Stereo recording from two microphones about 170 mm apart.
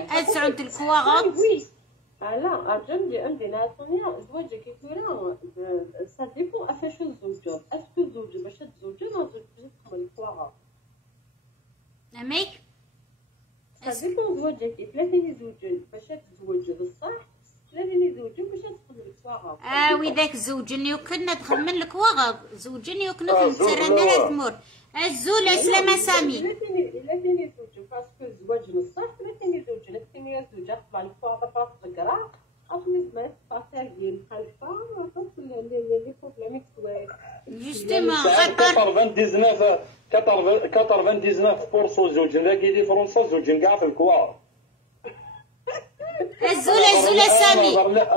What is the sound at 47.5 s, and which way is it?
A man's voice, 70° left (ahead or behind).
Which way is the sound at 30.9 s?
70° left (ahead or behind).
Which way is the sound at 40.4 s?
70° left (ahead or behind).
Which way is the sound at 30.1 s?
80° left.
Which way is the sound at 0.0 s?
Centre (ahead or behind).